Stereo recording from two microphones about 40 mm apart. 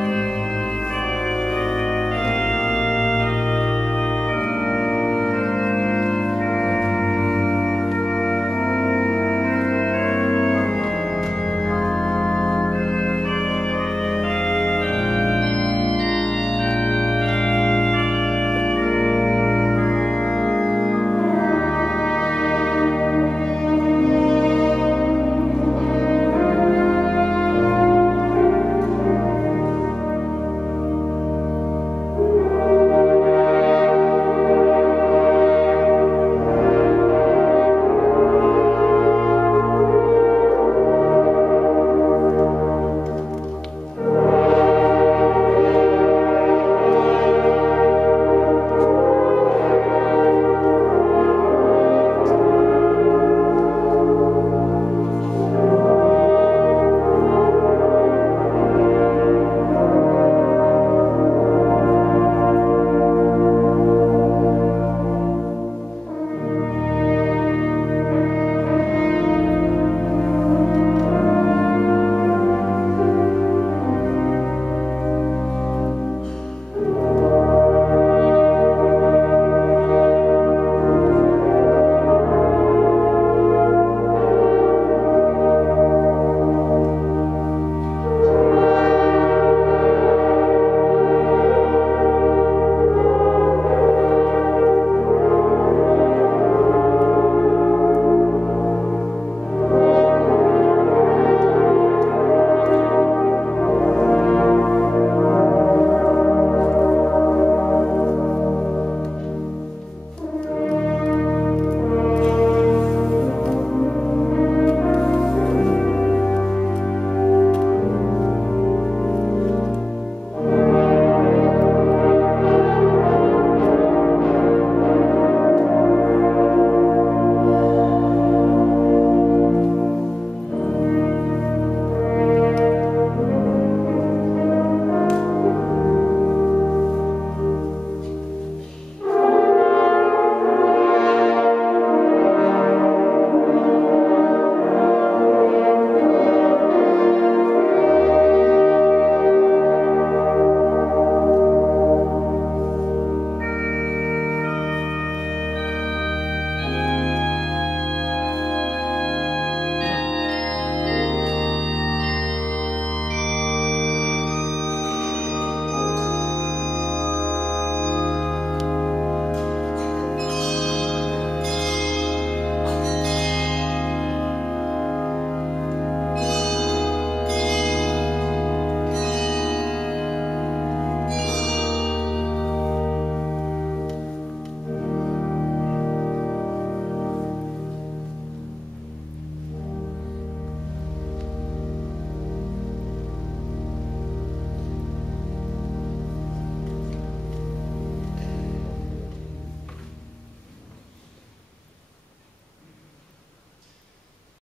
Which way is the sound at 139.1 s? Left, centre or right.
Centre.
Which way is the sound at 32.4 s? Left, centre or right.
Centre.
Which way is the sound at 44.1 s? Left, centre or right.
Centre.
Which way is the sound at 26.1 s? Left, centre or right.
Centre.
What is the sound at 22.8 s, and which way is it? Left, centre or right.
Music, centre.